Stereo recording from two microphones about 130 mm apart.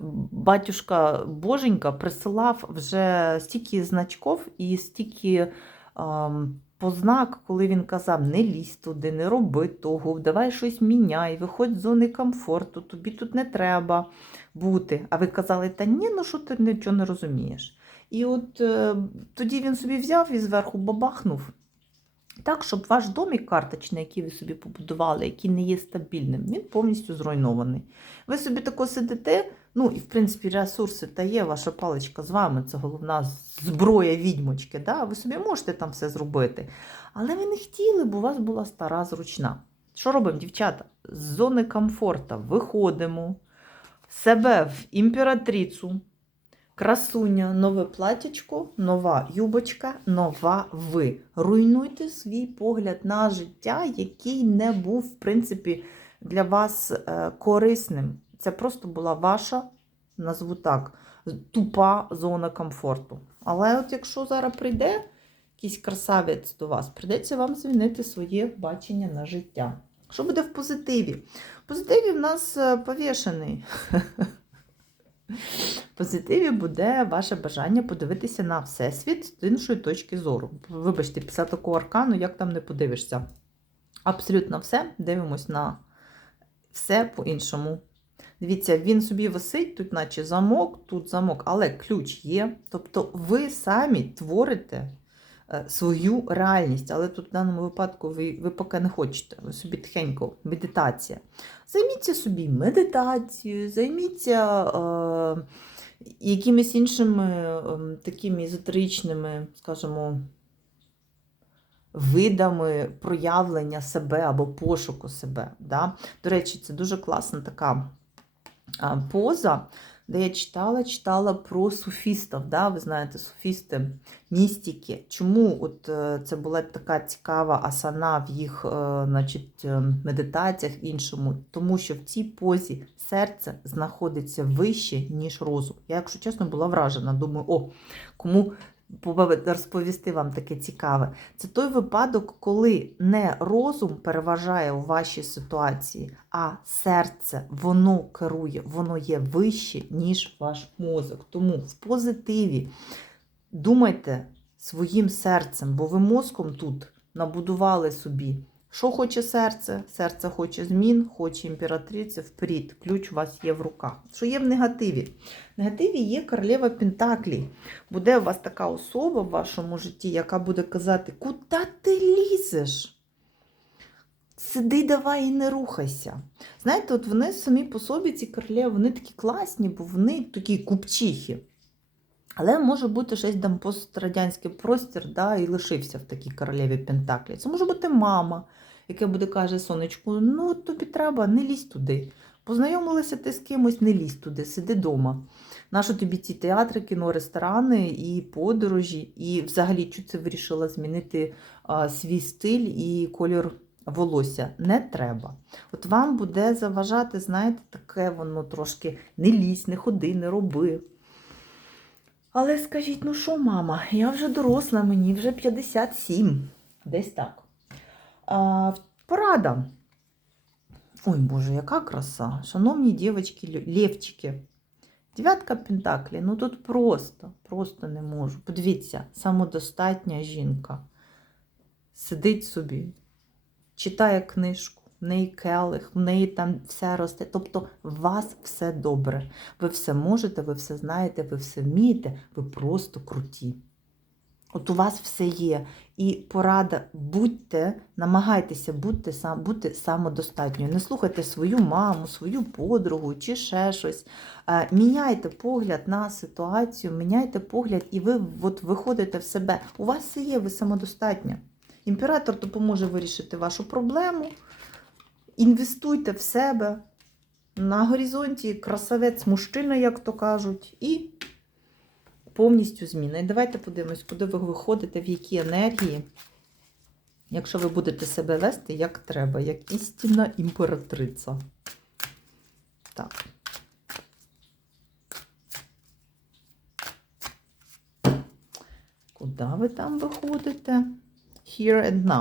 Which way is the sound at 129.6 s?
20° right (ahead or behind).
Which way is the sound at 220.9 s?
25° right (ahead or behind).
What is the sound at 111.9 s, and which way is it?
Speech, 30° right (ahead or behind).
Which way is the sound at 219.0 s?
15° right (ahead or behind).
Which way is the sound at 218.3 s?
40° right (ahead or behind).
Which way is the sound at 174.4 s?
25° right (ahead or behind).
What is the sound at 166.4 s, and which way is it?
Speech, 35° right (ahead or behind).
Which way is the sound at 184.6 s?
20° right (ahead or behind).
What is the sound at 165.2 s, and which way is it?
Speech, 50° right (ahead or behind).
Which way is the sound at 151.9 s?
30° right (ahead or behind).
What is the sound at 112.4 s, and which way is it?
Speech, 30° right (ahead or behind).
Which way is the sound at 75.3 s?
40° right (ahead or behind).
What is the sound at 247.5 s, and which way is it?
Speech, 30° right (ahead or behind).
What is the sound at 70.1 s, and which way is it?
A woman's voice, 40° right (ahead or behind).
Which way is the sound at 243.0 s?
25° right (ahead or behind).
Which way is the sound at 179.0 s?
25° right (ahead or behind).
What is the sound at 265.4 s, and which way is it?
Speech, 25° right (ahead or behind).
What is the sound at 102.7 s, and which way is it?
Speech, 15° right (ahead or behind).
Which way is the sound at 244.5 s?
30° right (ahead or behind).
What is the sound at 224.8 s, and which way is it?
Speech, 30° right (ahead or behind).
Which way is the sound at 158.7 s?
30° right (ahead or behind).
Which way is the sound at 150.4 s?
45° right (ahead or behind).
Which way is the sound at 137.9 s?
10° right (ahead or behind).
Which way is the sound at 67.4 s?
30° right (ahead or behind).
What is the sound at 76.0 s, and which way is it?
A woman's voice, 25° right (ahead or behind).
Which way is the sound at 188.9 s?
45° right (ahead or behind).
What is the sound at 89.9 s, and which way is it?
Speech, 25° right (ahead or behind).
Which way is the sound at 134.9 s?
30° right (ahead or behind).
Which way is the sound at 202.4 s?
25° right (ahead or behind).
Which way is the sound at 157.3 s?
20° right (ahead or behind).